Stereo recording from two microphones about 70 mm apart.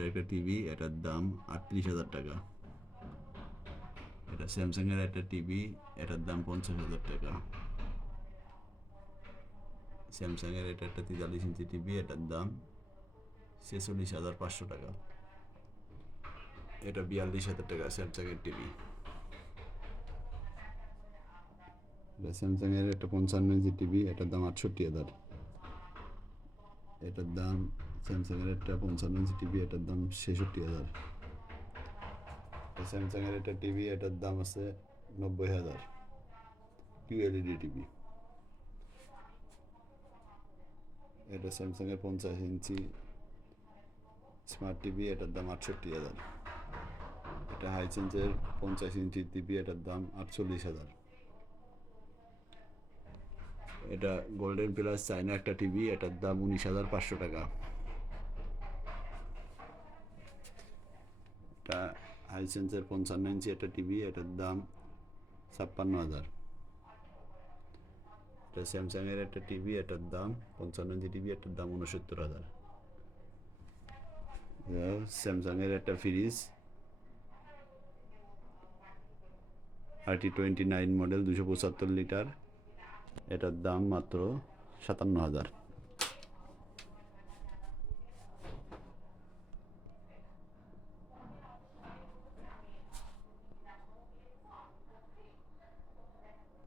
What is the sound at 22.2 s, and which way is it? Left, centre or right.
Speech, right.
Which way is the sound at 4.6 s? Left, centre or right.
Centre.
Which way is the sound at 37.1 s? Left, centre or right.
Right.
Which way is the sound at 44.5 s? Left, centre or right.
Right.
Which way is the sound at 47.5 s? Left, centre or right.
Right.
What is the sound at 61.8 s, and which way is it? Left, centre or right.
Speech, right.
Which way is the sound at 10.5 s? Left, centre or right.
Centre.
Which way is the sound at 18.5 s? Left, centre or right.
Centre.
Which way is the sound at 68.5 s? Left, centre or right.
Right.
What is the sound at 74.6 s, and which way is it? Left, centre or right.
Speech, right.